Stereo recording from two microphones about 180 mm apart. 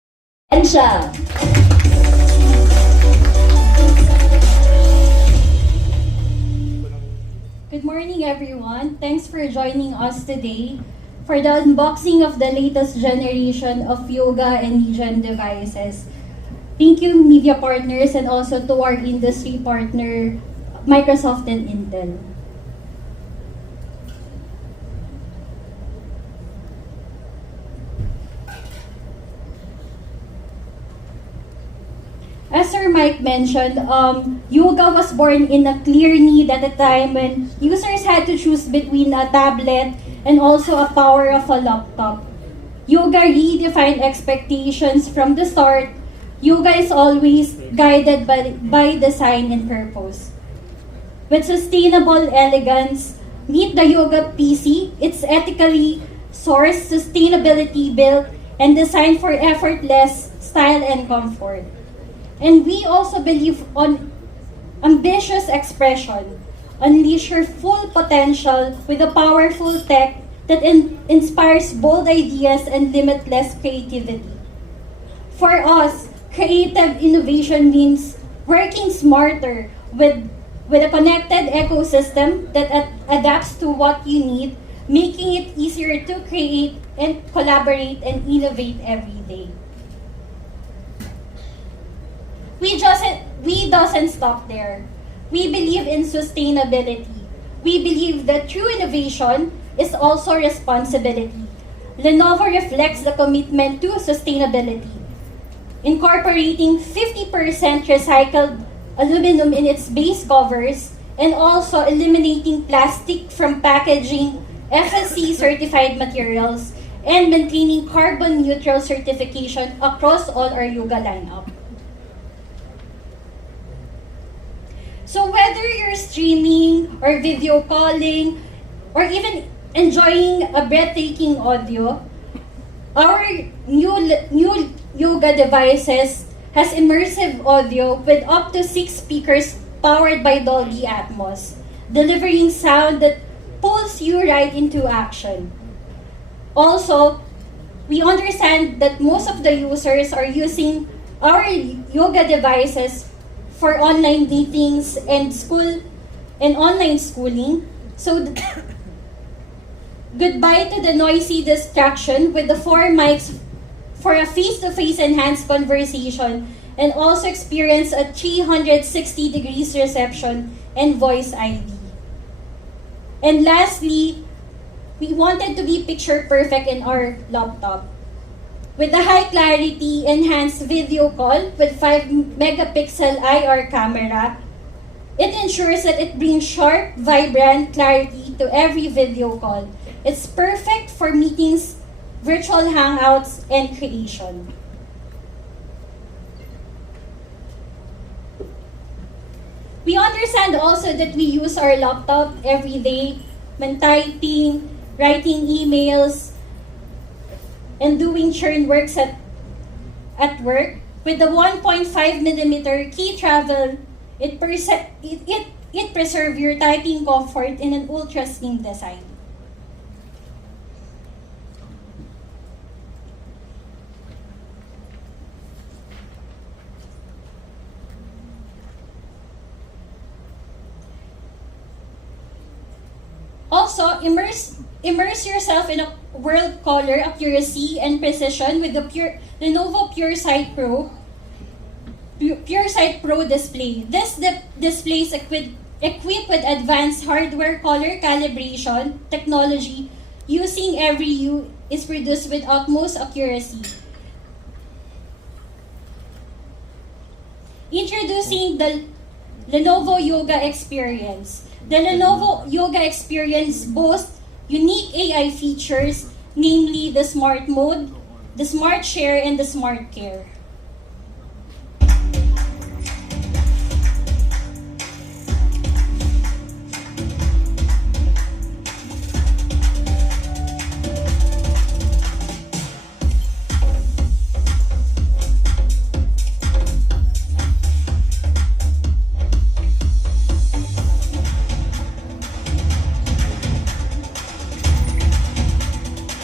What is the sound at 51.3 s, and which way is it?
A woman's voice, 40° left (ahead or behind).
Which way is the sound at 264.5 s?
40° left (ahead or behind).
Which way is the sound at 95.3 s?
40° left (ahead or behind).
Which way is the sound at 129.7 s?
35° left (ahead or behind).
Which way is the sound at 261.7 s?
35° left (ahead or behind).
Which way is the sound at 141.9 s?
35° left (ahead or behind).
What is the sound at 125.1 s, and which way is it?
A woman's voice, 40° left (ahead or behind).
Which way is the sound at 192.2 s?
40° left (ahead or behind).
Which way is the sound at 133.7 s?
40° left (ahead or behind).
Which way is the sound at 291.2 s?
40° left (ahead or behind).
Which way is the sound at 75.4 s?
35° left (ahead or behind).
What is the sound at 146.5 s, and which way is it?
A woman's voice, 35° left (ahead or behind).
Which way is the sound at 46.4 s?
40° left (ahead or behind).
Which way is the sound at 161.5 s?
35° left (ahead or behind).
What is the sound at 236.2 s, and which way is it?
A woman's voice, 40° left (ahead or behind).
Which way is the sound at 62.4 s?
40° left (ahead or behind).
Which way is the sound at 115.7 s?
40° left (ahead or behind).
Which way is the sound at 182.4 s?
40° left (ahead or behind).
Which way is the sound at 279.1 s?
35° left (ahead or behind).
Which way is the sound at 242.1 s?
40° left (ahead or behind).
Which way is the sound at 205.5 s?
35° left (ahead or behind).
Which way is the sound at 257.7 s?
35° left (ahead or behind).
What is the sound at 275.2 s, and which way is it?
Music, 35° left (ahead or behind).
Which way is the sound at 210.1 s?
35° left (ahead or behind).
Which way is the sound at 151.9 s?
40° left (ahead or behind).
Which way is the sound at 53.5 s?
40° left (ahead or behind).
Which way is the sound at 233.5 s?
40° left (ahead or behind).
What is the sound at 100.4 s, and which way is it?
A woman's voice, 35° left (ahead or behind).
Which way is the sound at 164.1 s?
40° left (ahead or behind).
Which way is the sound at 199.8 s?
35° left (ahead or behind).